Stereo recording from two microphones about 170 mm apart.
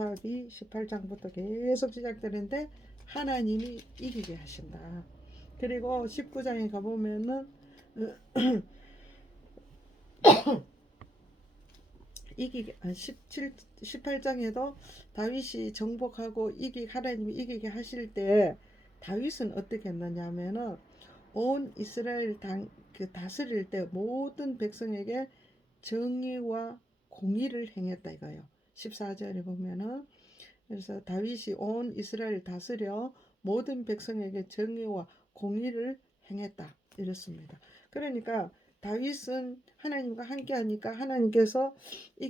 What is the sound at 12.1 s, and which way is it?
Speech, 15° left (ahead or behind).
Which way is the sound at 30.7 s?
15° left (ahead or behind).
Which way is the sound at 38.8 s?
15° left (ahead or behind).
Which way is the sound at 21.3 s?
15° left (ahead or behind).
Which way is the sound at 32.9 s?
15° left (ahead or behind).